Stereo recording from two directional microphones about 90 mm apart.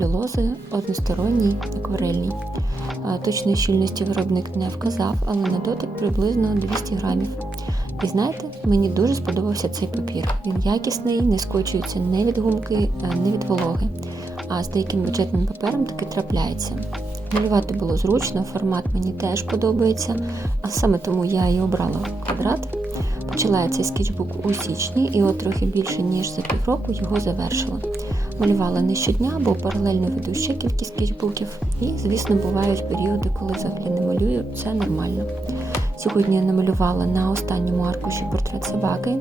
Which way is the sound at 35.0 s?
35° right (ahead or behind).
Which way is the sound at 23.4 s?
35° right (ahead or behind).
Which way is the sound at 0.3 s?
40° right (ahead or behind).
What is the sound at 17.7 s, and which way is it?
A woman's voice, 35° right (ahead or behind).